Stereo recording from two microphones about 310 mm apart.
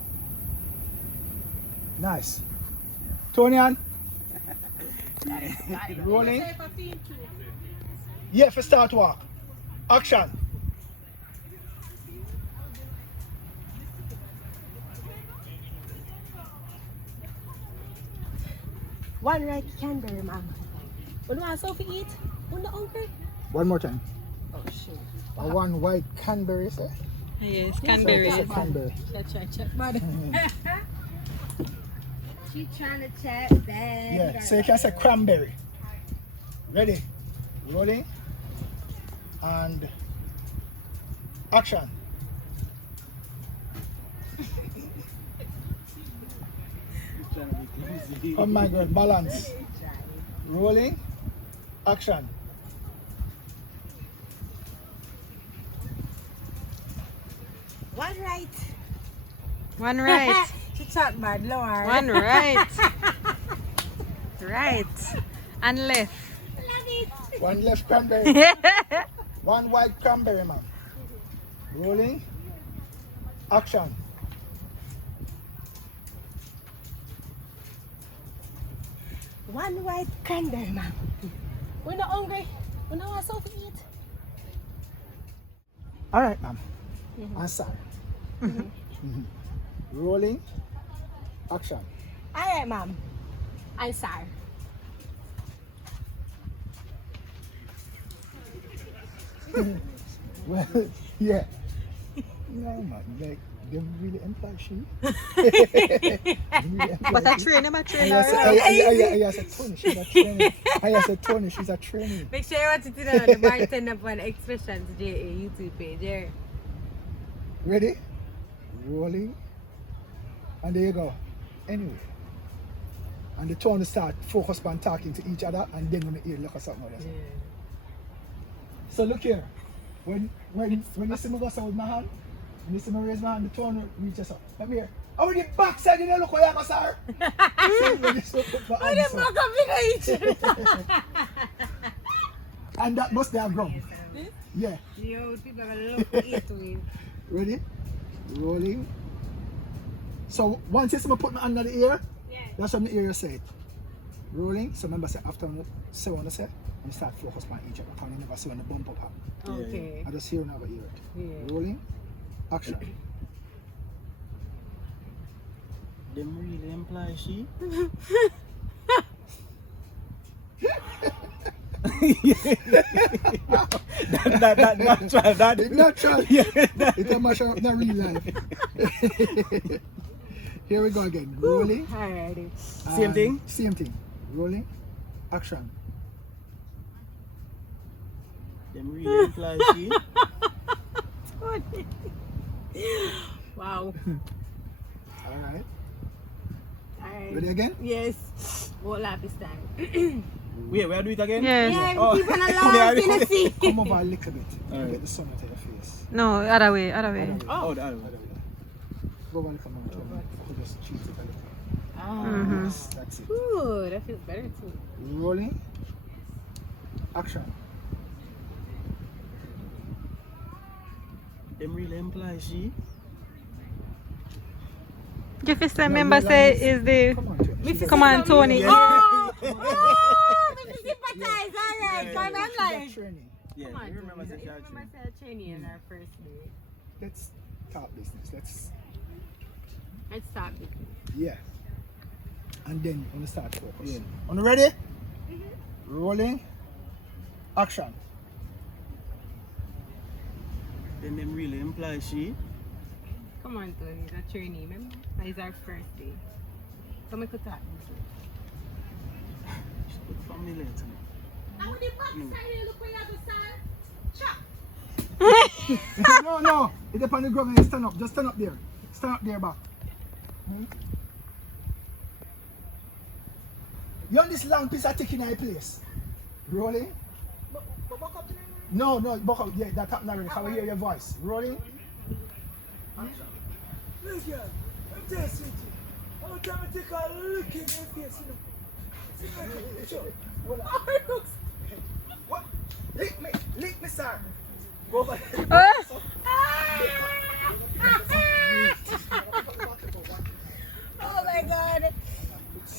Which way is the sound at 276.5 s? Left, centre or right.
Centre.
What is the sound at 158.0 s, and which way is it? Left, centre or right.
A woman's voice, right.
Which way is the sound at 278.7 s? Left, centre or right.
Centre.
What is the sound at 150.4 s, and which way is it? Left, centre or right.
A woman's voice, right.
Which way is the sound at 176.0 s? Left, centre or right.
Right.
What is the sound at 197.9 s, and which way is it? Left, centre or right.
Speech, centre.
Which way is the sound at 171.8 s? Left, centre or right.
Centre.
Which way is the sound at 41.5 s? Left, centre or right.
Left.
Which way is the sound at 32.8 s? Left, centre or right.
Left.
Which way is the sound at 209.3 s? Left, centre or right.
Right.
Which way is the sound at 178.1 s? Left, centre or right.
Centre.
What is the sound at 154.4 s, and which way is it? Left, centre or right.
Speech, right.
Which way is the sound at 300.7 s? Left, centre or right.
Centre.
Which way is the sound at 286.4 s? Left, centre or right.
Left.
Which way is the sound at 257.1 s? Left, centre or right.
Centre.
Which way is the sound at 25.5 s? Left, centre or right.
Centre.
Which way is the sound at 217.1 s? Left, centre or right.
Right.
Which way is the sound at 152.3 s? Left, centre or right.
Right.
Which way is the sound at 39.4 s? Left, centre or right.
Left.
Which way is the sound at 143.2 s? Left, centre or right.
Centre.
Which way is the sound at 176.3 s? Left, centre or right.
Centre.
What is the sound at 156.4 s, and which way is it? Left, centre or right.
Speech, right.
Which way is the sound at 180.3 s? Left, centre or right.
Right.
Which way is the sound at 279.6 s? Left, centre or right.
Centre.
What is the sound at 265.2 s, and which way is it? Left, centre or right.
Speech, centre.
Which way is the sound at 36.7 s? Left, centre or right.
Left.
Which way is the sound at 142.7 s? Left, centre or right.
Centre.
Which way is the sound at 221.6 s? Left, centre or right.
Centre.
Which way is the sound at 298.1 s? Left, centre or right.
Right.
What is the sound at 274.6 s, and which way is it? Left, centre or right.
Speech, left.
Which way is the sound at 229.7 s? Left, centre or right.
Centre.